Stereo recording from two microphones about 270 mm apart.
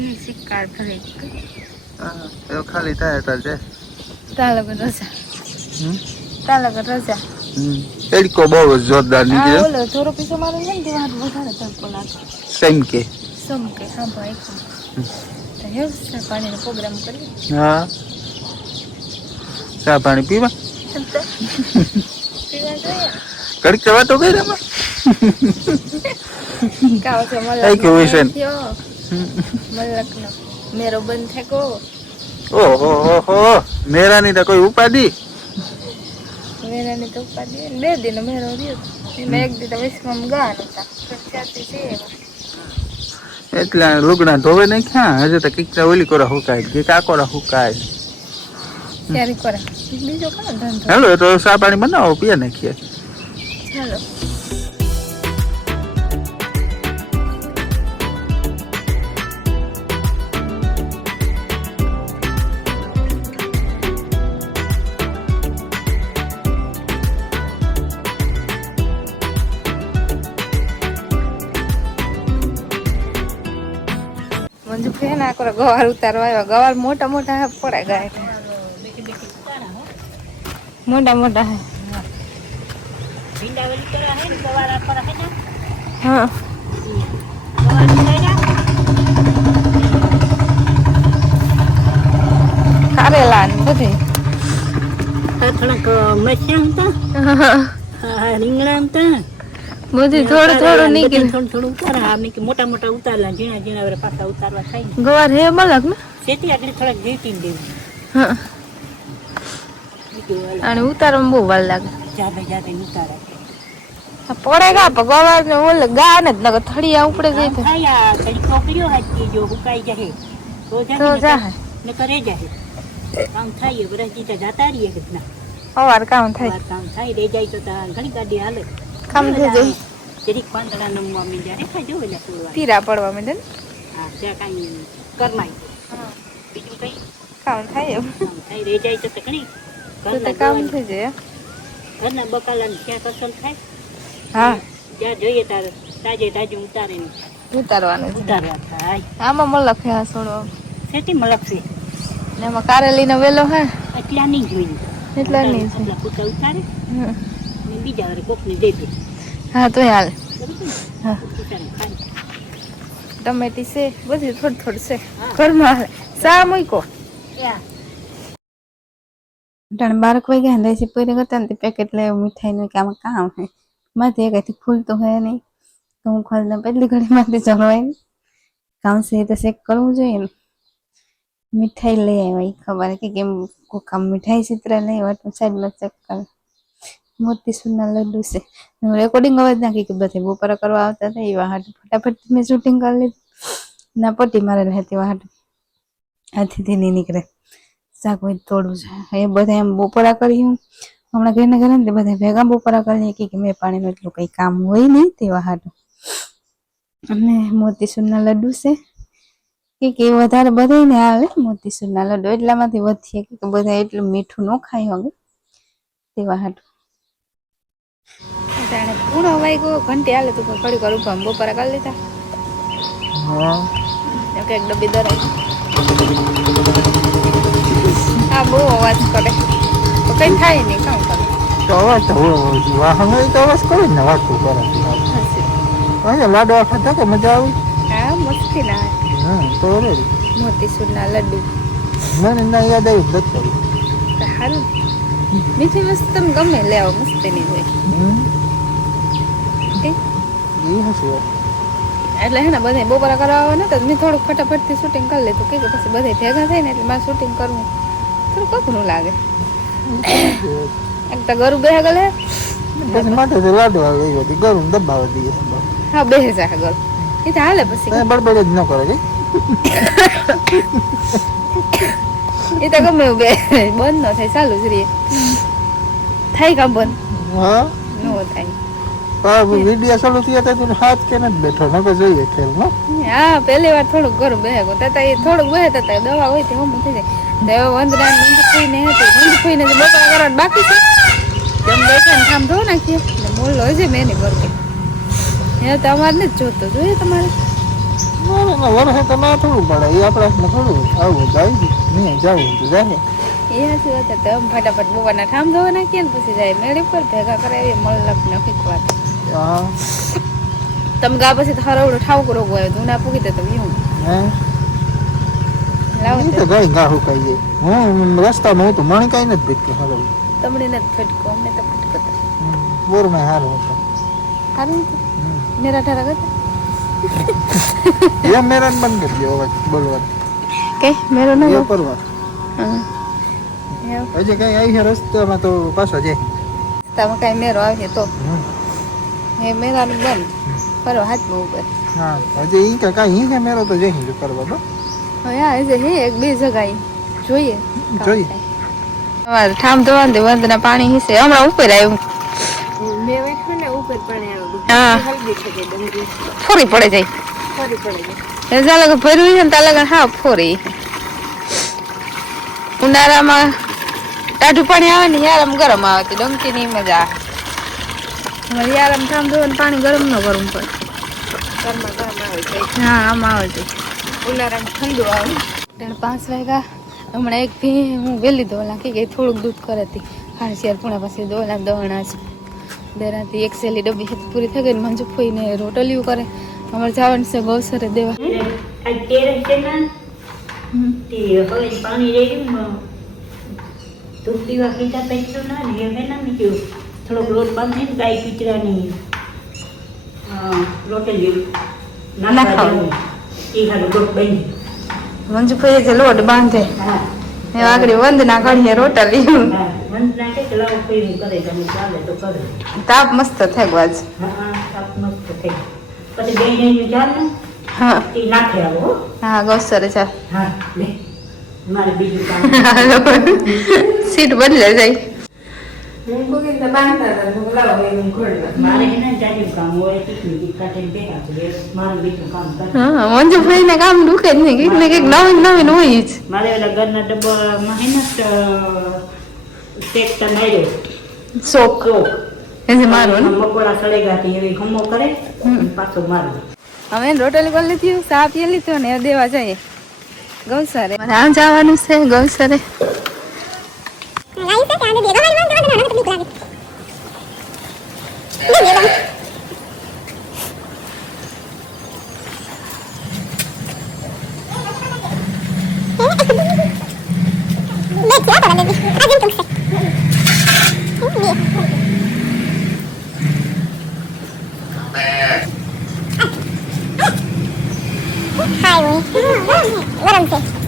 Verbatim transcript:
Sikar balik. Ah, yo kali tayar aja. Tala kan rosa. Hmm? Tala kan rosa. Hmm. Ini kau bawa jodoh ni dia? Ah, boleh. Thoro pisau mana ni dia ada besar tak pola. Semke. Semke, apa itu? Tahu saya panen program kali. Ah. Saya panen pipa. Pipa saya. Kali cepat tu kira apa? Kau sama lagi. Aku wisan. Yo. Malak nak. Mero band है को. Oh oh oh oh. मेरा नहीं था कोई उपाधि. मेरा नहीं तो उपाधि. दे देना मेरा दियो. मैं एक दिन तो इस मम्मा ना था. चाहती थी. એટલા લુગડા ધોવે નહીં ક્યાં હજુ તો કીકરા ઓલી કોરા હુકાય કે કા કોરા હુકાય ત્યારે કોરા બીજો કાનો ધંધો હાલો તો સા પાણી બનાવો પીએ નાખીએ ચાલો મંજુ ફેન આ કરે ગવાર ઉતારવા આવ્યા ગવાર મોટા મોટા પડે ગાય મોટા મોટા હે ભીંડા વાલી કરા હે ગવાર આ પર હે ના હા ગવાર છે ના કારેલા ને બધી આ થોડક મરચાં હતા હા રીંગણા હતા બધું થોડું થોડું નીકળી થોડું થોડું ઉતારા આમ કે મોટા મોટા ઉતારલા ઝીણા ઝીણા વરે પાછા ઉતારવા થાય ગવાર હે મલક ને સેતી આગળ થોડક જીતી દેવું હા અને ઉતારવામાં બહુ વાર લાગે જાતે જાતે ઉતારે પડેગા પણ ગવાર ને ઓલે ગા ને નકર થળિયા ઉપડે જાય તો આયા કઈ છોકરીઓ હાચી જો હુકાઈ જાય તો જાય ન કરે જાય કામ થાય બરાજી તો જાતા રહીએ કેટલા અવાર કામ થાય કામ થાય રે જાય તો ઘણી ગાડી હાલે કામ થઈ જાય જરીક પાંદડા નમવા મીંડ્યા રે ખાજો એટલે થોડું પીરા પડવા માંડે ને હા ત્યાં કાઈ કરમાય હા બીજું કઈ કામ થાય કામ થાય રે જાય તો ઘણી તો કામ થઈ જાય ઘરના બકાલાને ક્યાં કસલ થાય હા જ્યાં જોઈએ તારે તાજે તાજું ઉતારે ને ઉતારવાનું ઉતારવા થાય આમાં મલક હે આ છોડો સેટી મલક છે ને એમાં કારેલીનો વેલો હે એટલા નહીં જોઈ એટલા નહીં એટલા પોતા ઉતારે હા ને બીજા વારે કોકને દે દે હા તો હાલ હા ટમેટી છે બધી થોડી થોડી છે ઘરમાં હાલે સા મૂકો ટાણ બારક વાગ્યા ને રેસી પૈરે કરતા ને પેકેટ લે મીઠાઈ નું કે આમાં કામ હે માથે કઈથી ફૂલતું હોય નહીં તો હું ખોલને પહેલી ઘડી માંથી ચડવાય ને કામ છે તો ચેક કરવું જોઈએ ને મીઠાઈ લઈ આવ્યા ખબર કે કેમ કોઈ કામ મીઠાઈ ચિત્ર નહીં વાટું સાઈડમાં ચેક કર મોતીસૂરના લડ્ડુ છે હું રેકોર્ડિંગ અવાજ નાખી કે બધે બપોરા કરવા આવતા હતા એવા હાટ ફટાફટ મેં શૂટિંગ કરી લીધું ના પટ્ટી મારેલી હતી વાટ હાથીથી નહીં નીકળે શાક હોય તોડવું છે એ બધા એમ બપોરા કર્યું હમણાં ઘરે ઘરે ને બધા ભેગા બપોરા કરીએ કે મેં પાણીમાં એટલું કંઈ કામ હોય નહીં તેવા હાટ અને મોતીસૂરના લડ્ડુ છે કે વધારે બધાને આવે મોતીસૂરના લડ્ડુ એટલામાંથી વધીએ કે બધા એટલું મીઠું ન ખાય હવે તેવા હાટ જાણે પૂણો વાગ્યો ઘંટી હાલે તો ઘડી કરું કામ બપોરા કરી લીધા હા એક ડબ્બી દરાઈ આ બહુ અવાજ કરે તો કઈ થાય નહીં કામ કરે તો અવાજ તો વાહન તો અવાજ કરે ને વાતું કરે હા લાડવા ખાતા કે મજા આવી હા મસ્તી ના હા તો રે મોતીસૂરના લડ્ડુ મને ના યાદ આવી દત કરી સારું મીઠી મસ્ત તમે ગમે લેવો મસ્તી નહીં હોય એટલે હે ને બધા બપોરા કરવા આવે ને તો મેં થોડુંક ફટાફટથી શૂટિંગ કરી લીધું કે પછી બધા ભેગા થાય ને એટલે મારે શૂટિંગ કરવું થોડું કપરું લાગે একটা গরু বেহে গেলে માથેથી લાડવા ગઈ હતી ગરુ દબાવી દઈએ હા બેહે જાય ગરુ એ તો હાલે પછી બડબડ જ ન કરે એ તો ગમે બે બંધ ન થાય ચાલુ જ રહે થાય કામ બંધ હા નો થાય આ વિડિયો ચાલુ થયા તો તું હાથ કે ન બેઠો ન કે જોઈએ ખેલ નો હા પહેલી વાર થોડું ગરુ બેહે ગો તા એ થોડું બેહે તા દવા હોય તે હમ થઈ જાય તો વંદના મંદ કોઈને હતી મંદ કોઈને બપા કરાટ બાકી છે જમ બેઠાને કામ ધો નાખીએ ને મોલ હોય છે મેની વર્કે હે તમારે ને જોતો જોઈએ તમારે ના ના વરસે તો ના થોડું પડે એ આપણે થોડું આવું જાય નહીં જાવું તો જાય એ હાચી વાત તો આમ ફટાફટ બોવાના ઠામ ધો નાખીએ ને પછી જાય મેળી પર ભેગા કરાવી મલક ને ફીકવા હા તમે ગા પછી તો હરવડો ઠાવ કરો ગયો તું ના પૂગી દે તો હું હે લાવ તો ગઈ ગા હું કઈ હું રસ્તામાં હું તો મણ કાઈ નથી પીટ કે હરવડો તમને ન ફટકો અમને તો ફટકો બોર મે હાર હતો હારું મેરા ઠારા કરતા ये मेरा बंद कर दिया आवाज बोलवा के मेरा ना ये परवा हां अजे कई आई है रास्ता में तो पास आ जाए तब कई मेरो आवे तो ये मेरा बंद पर हाथ में ऊपर हां अजे ई का कई है मेरा तो जही जो करवा तो हां यार ऐसे है एक बे जगह જોઈએ જોઈએ અમાર ઠામ ધોવાન દે વંદના પાણી હિસે હમણાં ઉપર આવ્યું મે વેઠો ને ઉપર પાણી આવ્યું હા હલદી છે કે ડંગી ફોરી પડે જાય ફોરી પડે જાય એ જાલે ભર્યું છે ને તા લગન હા ફોરી ઉનાળામાં ટાઢું પાણી આવે ને યાર આમ ગરમ આવે તો ડંકી ની મજા અમાર યાર આમ ઠામ ધોવાન પાણી ગરમ ન કરવું પડે ગરમ ગરમ આવે છે હા આમ આવે છે ઉનાળામાં ઠંડુ આવે ત્રણ પાંચ વાગ્યા હમણાં એક ભી હું વેલી દોલા કે ગઈ થોડુંક દૂધ કરેતી હા શેર પુણા પાસે દોલા દોણા છે દેરાતી એક સેલી ડબ્બી પૂરી થઈ ગઈ મંજુ ફોઈને રોટલીઓ કરે અમાર જવાનું છે ગૌસરે દેવા આ તેર છે ને તે હવે પાણી રેડ્યું દૂધ પીવા કીધા પૈસો ના ને હવે ના મીઠું થોડોક લોટ બાંધીને ગાય કૂતરાની રોટલી નાખવાનું એ ખાલી લોટ બાંધી મંજુ ફઈએ જે લોટ બાંધે એ આગળ વંદના ઘડીએ રોટલી વંદના કે લાવ ફઈએ કરે તમે ચાલે તો કરે તાપ મસ્ત થઈ ગવાજ હા તાપ મસ્ત થઈ પછી બે જઈને જાન હા ઈ નાખે આવો હા ગૌસરે છે હા લે મારે બીજું કામ સીટ બદલે જાય હું કોકે તો બાંધતા હતા હું લાવ એ ઘોડલા મારે એને જાજુ કામ હોય ટીકી કાટે બેઠા છે મારે બીજું કામ કરે હા મંજુ ફઈને કામ દુખે જ નહીં કે ને કે નવીન નવીન હોય જ મારે ઓલા ઘરના ડબ્બામાં હેનસ ટેક તનાયો સોક એને મારો ને મકોડા સળેગા થી એવી હમો કરે પાછો મારો હવે રોટલી કરી લીધી ચા પી લીધો ને દેવા જઈએ ગૌસરે મને આ જવાનું છે ગૌસરે લાઈ છે કાંડે દે ગવાઈ બંધ બંધ મને તકલીફ લાગે Hai, gurang sih.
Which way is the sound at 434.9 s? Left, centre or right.
Centre.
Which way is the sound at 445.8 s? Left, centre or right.
Centre.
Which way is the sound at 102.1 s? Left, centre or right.
Right.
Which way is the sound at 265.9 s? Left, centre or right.
Centre.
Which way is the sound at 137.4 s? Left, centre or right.
Centre.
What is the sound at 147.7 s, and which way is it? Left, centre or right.
Speech, centre.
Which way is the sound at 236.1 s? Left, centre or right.
Centre.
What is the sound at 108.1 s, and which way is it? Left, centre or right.
Speech, centre.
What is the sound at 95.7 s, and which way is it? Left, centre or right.
Speech, centre.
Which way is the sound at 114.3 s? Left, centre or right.
Centre.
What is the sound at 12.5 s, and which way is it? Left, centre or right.
Speech, centre.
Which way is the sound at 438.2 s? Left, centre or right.
Left.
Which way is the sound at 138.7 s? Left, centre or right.
Left.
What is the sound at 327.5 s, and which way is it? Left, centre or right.
Speech, centre.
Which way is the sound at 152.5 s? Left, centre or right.
Centre.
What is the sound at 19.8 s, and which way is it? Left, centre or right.
Speech, centre.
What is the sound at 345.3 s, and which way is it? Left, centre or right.
Speech, centre.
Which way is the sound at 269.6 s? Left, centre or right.
Centre.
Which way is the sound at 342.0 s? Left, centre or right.
Centre.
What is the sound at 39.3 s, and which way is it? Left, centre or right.
Speech, centre.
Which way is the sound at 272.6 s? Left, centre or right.
Centre.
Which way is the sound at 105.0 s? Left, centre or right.
Centre.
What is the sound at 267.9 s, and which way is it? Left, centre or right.
Speech, centre.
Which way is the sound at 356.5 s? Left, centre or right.
Centre.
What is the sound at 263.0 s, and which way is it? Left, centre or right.
Speech, centre.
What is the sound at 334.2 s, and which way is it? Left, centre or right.
Speech, left.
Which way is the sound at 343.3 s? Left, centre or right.
Centre.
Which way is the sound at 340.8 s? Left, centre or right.
Centre.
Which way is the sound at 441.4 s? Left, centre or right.
Centre.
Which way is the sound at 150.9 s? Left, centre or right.
Left.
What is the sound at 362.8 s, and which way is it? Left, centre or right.
Speech, centre.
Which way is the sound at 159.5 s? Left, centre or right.
Centre.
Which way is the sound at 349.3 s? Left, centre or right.
Centre.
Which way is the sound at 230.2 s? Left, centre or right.
Centre.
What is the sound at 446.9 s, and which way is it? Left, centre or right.
A woman's voice, centre.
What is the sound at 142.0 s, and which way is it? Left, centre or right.
Speech, left.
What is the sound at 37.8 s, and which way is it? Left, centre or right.
Speech, centre.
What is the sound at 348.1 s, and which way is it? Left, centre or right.
Speech, centre.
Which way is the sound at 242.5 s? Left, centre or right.
Centre.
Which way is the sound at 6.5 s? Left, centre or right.
Centre.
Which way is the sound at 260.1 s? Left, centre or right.
Centre.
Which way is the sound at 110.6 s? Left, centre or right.
Centre.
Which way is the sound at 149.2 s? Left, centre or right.
Centre.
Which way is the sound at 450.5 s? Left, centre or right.
Centre.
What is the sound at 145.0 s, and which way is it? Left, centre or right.
Speech, left.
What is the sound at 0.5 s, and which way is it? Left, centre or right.
Speech, right.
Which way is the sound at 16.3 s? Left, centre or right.
Centre.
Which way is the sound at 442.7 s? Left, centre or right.
Centre.